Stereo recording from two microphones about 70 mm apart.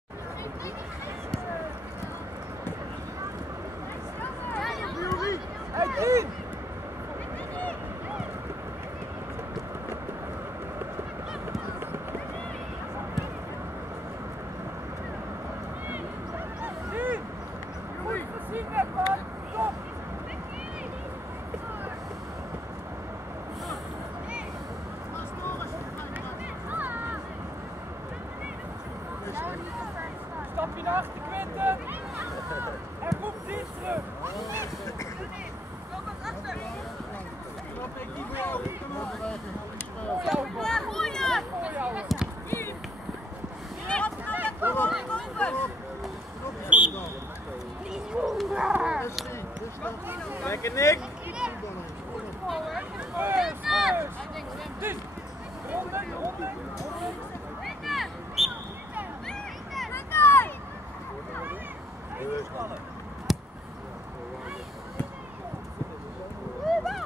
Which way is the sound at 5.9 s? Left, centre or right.
Right.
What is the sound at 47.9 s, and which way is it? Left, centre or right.
Dog, centre.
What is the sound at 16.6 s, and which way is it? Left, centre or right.
Dog, right.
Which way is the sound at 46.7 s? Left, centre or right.
Centre.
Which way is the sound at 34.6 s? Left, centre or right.
Left.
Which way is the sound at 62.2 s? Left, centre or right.
Right.